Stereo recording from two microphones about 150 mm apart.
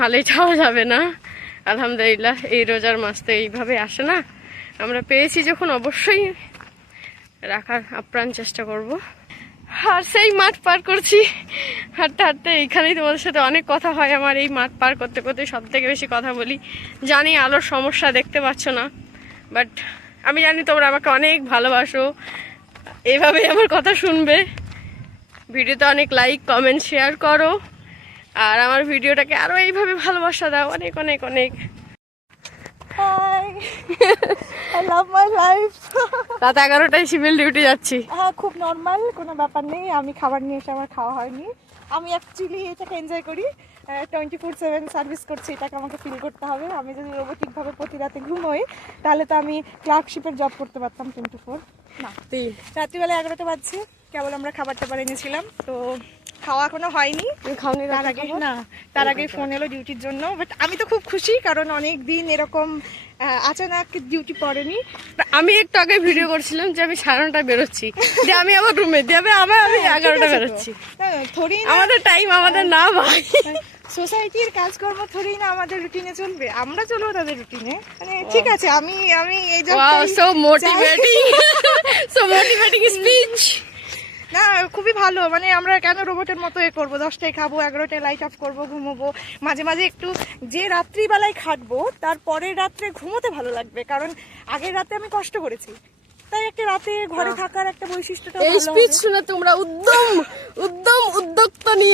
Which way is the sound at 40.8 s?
30° right (ahead or behind).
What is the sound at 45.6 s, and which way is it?
Speech, 40° right (ahead or behind).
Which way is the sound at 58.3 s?
10° left (ahead or behind).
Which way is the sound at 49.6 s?
35° right (ahead or behind).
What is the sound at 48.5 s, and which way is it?
Speech, 55° right (ahead or behind).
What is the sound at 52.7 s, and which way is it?
Speech, 5° left (ahead or behind).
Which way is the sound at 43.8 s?
65° right (ahead or behind).